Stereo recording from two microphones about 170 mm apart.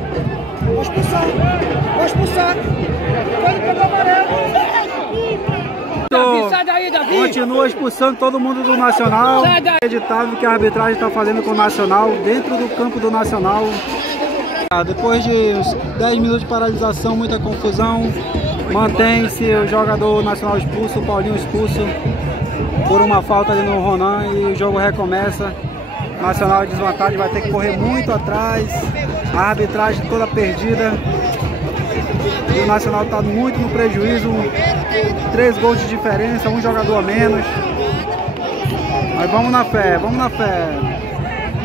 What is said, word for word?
Vou expulsar. Vou expulsar. Pode pegar amarelo. Sai daí, Davi. Continua expulsando todo mundo do Nacional. É inacreditável que a arbitragem está fazendo com o Nacional dentro do campo do Nacional. Depois de uns dez minutos de paralisação, muita confusão, mantém-se o jogador Nacional expulso, o Paulinho expulso por uma falta ali no Ronan, e o jogo recomeça. Nacional de desvantagem, vai ter que correr muito atrás, a arbitragem toda perdida e o Nacional está muito no prejuízo. Três gols de diferença, um jogador a menos, mas vamos na fé, vamos na fé.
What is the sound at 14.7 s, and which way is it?
Speech, 25° left (ahead or behind).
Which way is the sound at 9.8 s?
5° left (ahead or behind).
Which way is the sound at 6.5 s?
85° left.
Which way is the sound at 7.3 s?
15° left (ahead or behind).